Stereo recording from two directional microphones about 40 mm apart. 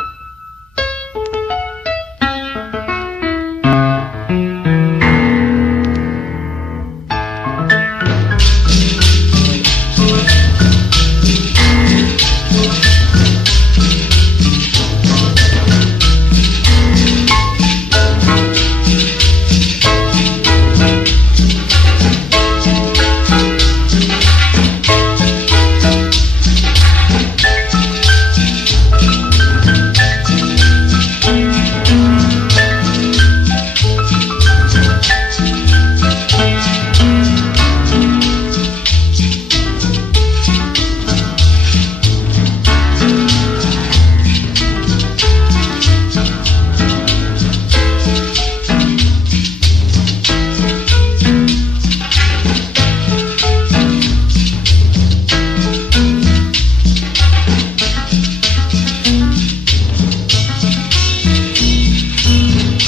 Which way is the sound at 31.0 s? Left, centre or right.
Left.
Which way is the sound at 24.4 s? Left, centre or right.
Left.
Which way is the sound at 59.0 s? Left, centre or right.
Left.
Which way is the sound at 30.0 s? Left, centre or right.
Centre.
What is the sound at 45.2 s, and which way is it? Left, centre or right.
Music, left.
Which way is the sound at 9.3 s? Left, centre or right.
Left.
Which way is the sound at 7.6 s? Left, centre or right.
Left.